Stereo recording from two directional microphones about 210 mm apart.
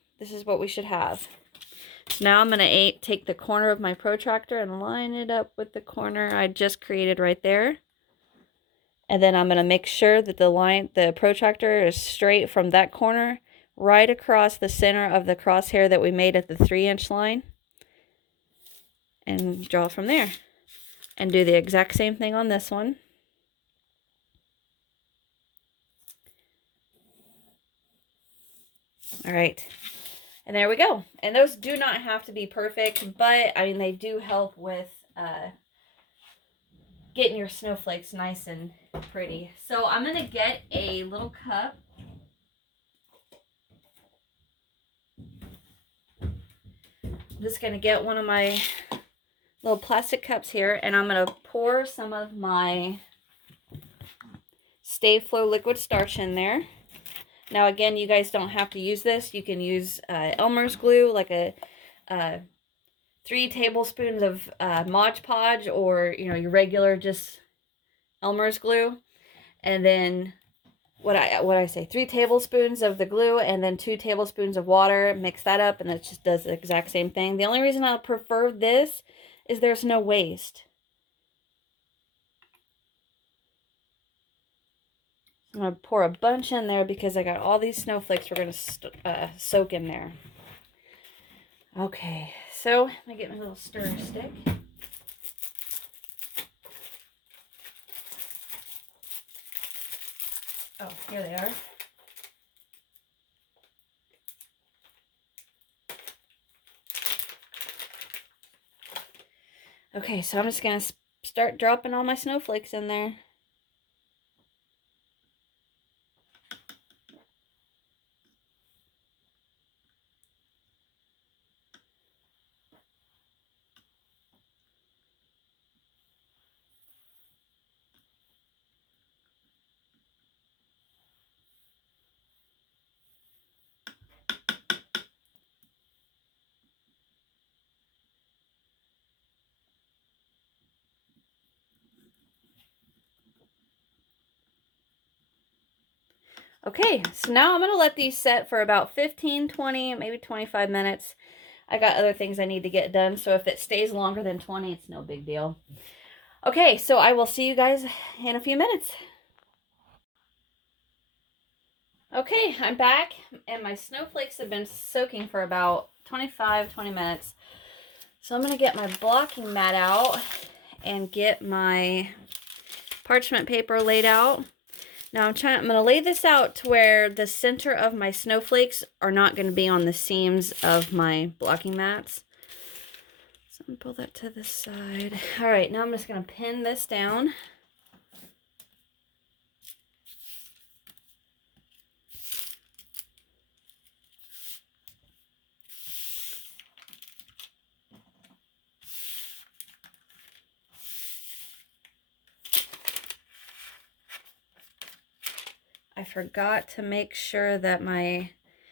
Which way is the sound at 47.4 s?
45° left (ahead or behind).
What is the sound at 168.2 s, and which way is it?
Speech, 25° left (ahead or behind).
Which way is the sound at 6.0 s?
35° left (ahead or behind).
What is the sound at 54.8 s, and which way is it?
Speech, 20° left (ahead or behind).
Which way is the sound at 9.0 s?
30° left (ahead or behind).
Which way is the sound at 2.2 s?
40° left (ahead or behind).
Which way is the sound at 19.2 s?
40° left (ahead or behind).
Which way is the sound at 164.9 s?
10° left (ahead or behind).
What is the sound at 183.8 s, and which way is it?
Speech, 50° left (ahead or behind).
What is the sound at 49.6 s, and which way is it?
Speech, 25° left (ahead or behind).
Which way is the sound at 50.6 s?
5° left (ahead or behind).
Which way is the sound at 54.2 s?
20° left (ahead or behind).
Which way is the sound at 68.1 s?
30° left (ahead or behind).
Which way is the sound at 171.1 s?
40° left (ahead or behind).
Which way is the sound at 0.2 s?
30° left (ahead or behind).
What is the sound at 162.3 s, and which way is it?
Speech, 25° left (ahead or behind).